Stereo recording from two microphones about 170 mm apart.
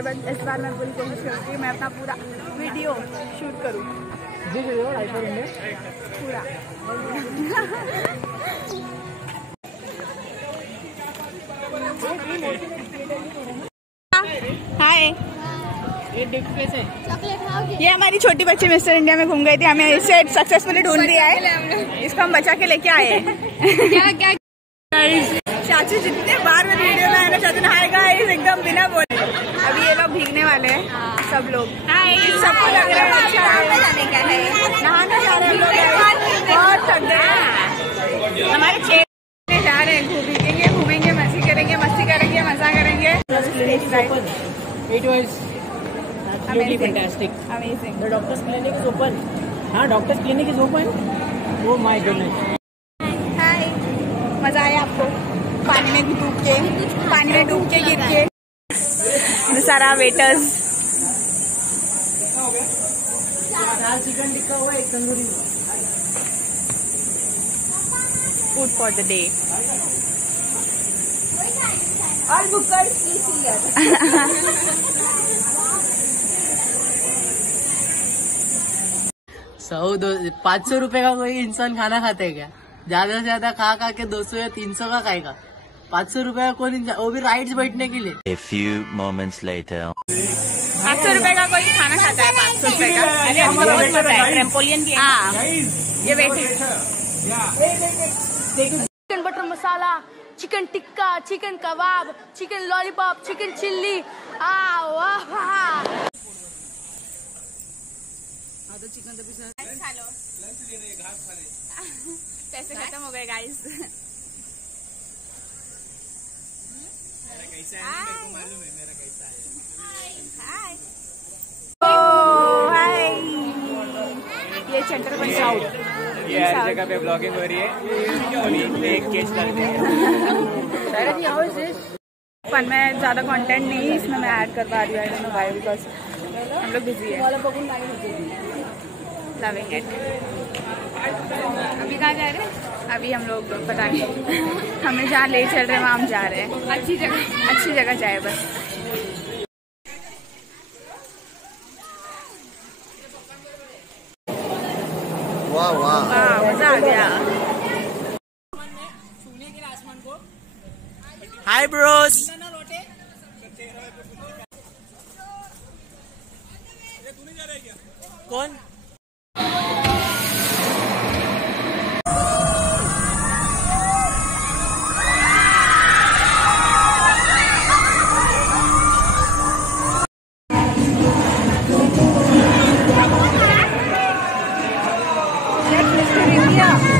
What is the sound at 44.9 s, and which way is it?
Speech, 40° right (ahead or behind).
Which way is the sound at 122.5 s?
15° left (ahead or behind).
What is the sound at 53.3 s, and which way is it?
Vehicle, 20° left (ahead or behind).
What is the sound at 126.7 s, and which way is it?
Speech, 10° right (ahead or behind).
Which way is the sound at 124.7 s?
25° left (ahead or behind).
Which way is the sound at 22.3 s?
20° left (ahead or behind).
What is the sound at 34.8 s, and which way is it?
Chatter, 15° right (ahead or behind).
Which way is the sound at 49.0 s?
40° left (ahead or behind).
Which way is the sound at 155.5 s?
20° left (ahead or behind).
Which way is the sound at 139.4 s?
Centre (ahead or behind).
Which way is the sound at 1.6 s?
15° left (ahead or behind).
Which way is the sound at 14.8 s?
45° left (ahead or behind).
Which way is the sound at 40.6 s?
Centre (ahead or behind).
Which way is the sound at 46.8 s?
50° right (ahead or behind).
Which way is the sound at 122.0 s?
20° left (ahead or behind).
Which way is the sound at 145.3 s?
20° left (ahead or behind).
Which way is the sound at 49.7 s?
45° right (ahead or behind).